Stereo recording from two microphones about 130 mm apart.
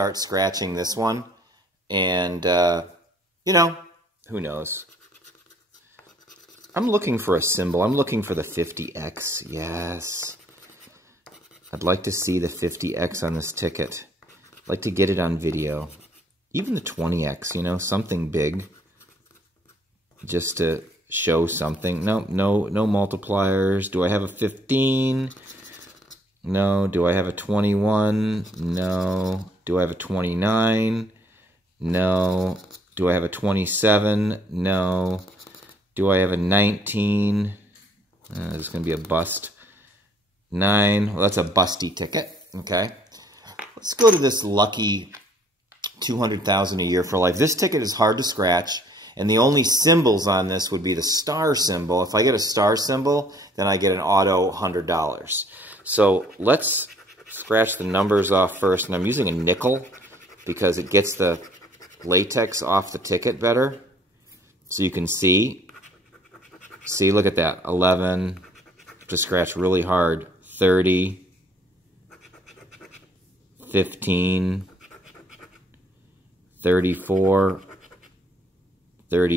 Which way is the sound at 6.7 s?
20° right (ahead or behind).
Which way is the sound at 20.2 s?
20° right (ahead or behind).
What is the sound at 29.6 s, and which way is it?
Speech, 15° right (ahead or behind).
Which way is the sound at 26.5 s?
10° right (ahead or behind).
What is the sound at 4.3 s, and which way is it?
Speech, 15° right (ahead or behind).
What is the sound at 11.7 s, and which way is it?
Speech, 20° right (ahead or behind).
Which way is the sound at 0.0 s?
30° right (ahead or behind).